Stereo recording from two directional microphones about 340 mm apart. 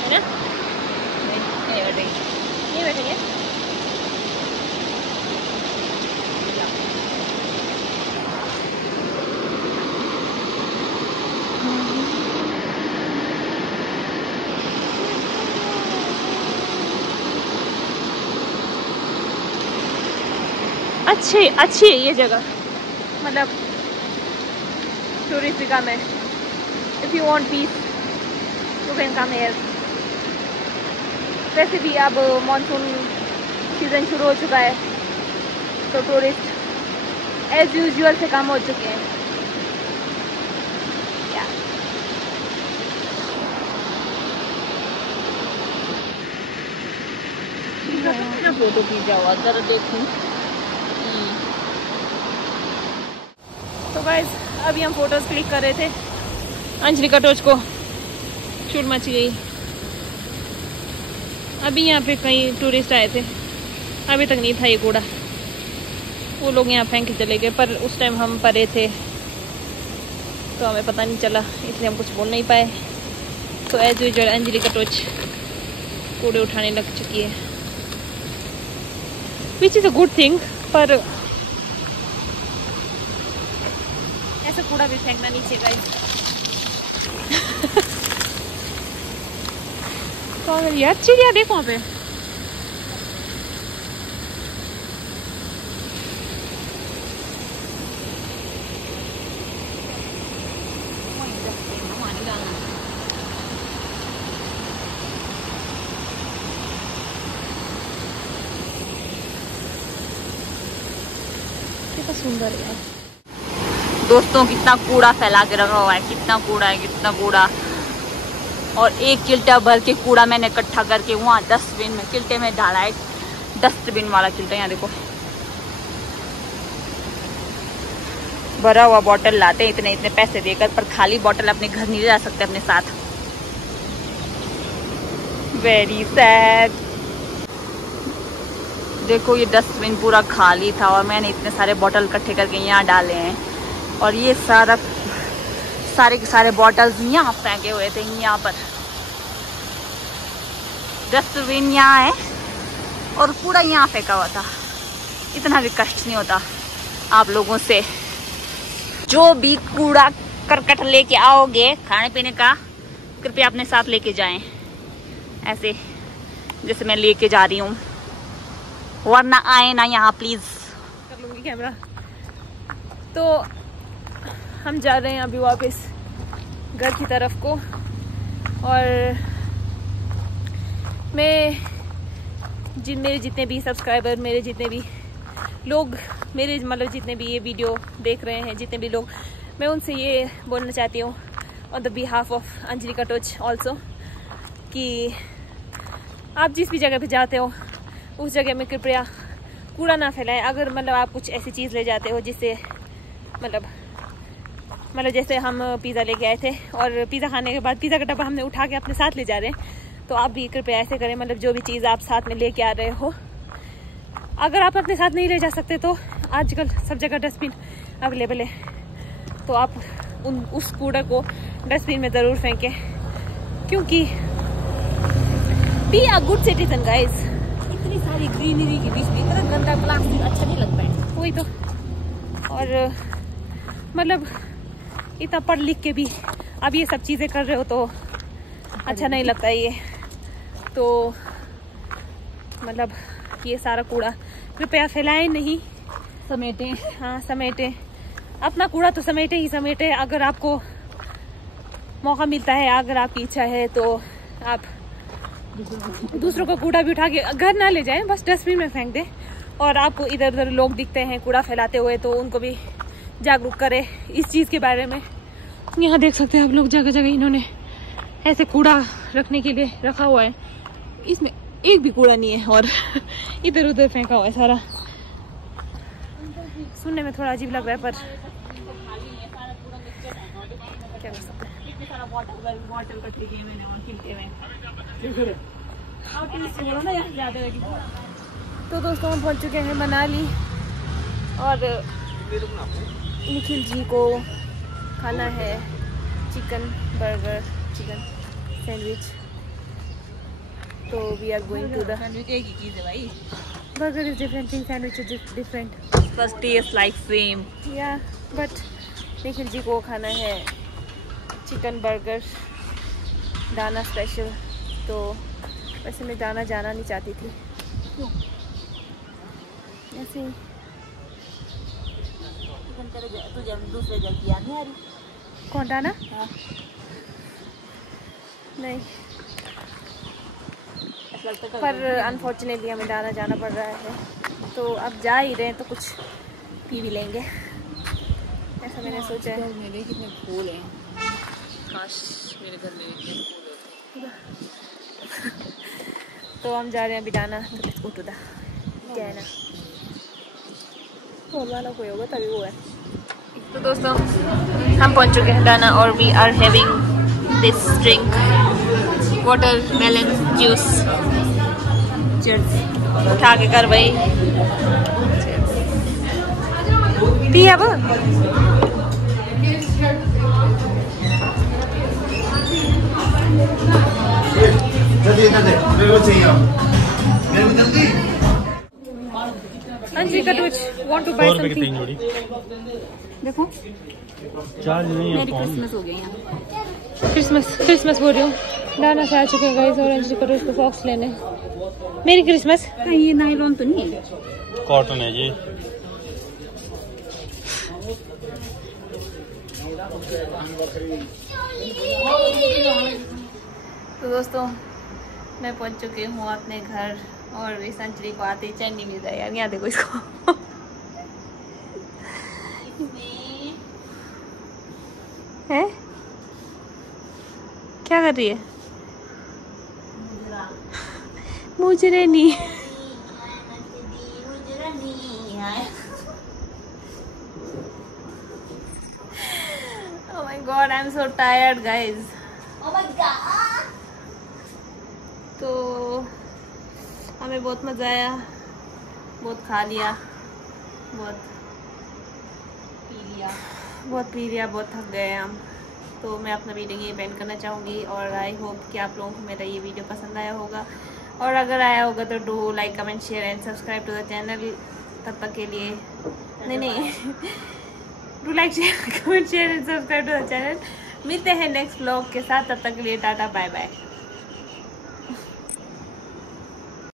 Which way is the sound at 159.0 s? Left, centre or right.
Centre.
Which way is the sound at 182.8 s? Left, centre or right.
Centre.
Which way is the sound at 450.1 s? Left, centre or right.
Centre.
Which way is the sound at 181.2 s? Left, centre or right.
Centre.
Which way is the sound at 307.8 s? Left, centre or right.
Centre.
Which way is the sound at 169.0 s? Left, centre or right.
Centre.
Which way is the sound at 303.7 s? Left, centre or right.
Centre.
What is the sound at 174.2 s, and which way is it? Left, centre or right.
Speech, centre.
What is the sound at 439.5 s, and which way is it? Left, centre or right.
Speech, centre.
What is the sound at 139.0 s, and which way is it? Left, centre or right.
Speech, centre.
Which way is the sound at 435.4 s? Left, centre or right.
Centre.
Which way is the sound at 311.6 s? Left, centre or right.
Centre.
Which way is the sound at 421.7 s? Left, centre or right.
Centre.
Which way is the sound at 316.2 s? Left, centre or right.
Centre.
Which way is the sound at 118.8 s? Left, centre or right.
Centre.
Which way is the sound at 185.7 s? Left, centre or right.
Centre.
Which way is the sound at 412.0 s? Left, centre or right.
Centre.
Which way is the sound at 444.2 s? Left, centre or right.
Centre.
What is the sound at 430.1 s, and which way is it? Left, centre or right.
A woman's voice, centre.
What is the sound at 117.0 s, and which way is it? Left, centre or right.
Speech, centre.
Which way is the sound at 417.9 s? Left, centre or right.
Centre.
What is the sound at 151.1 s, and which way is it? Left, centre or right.
Speech, centre.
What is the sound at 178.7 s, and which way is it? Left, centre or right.
A man's voice, centre.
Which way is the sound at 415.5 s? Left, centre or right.
Centre.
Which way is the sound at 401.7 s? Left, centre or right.
Centre.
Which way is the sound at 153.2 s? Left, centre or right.
Centre.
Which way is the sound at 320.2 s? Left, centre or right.
Centre.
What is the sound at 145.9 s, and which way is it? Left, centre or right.
Speech, centre.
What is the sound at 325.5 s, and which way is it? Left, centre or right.
Speech, centre.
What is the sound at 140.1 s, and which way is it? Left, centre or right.
Speech, centre.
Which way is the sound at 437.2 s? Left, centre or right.
Centre.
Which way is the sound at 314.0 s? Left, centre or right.
Centre.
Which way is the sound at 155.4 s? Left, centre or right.
Centre.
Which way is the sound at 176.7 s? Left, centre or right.
Centre.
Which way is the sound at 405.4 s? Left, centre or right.
Centre.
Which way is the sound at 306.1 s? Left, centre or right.
Right.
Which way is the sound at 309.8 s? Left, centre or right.
Centre.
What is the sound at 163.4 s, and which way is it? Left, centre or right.
A man's voice, centre.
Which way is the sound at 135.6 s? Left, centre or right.
Centre.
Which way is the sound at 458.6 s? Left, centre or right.
Centre.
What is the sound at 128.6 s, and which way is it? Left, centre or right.
Speech, centre.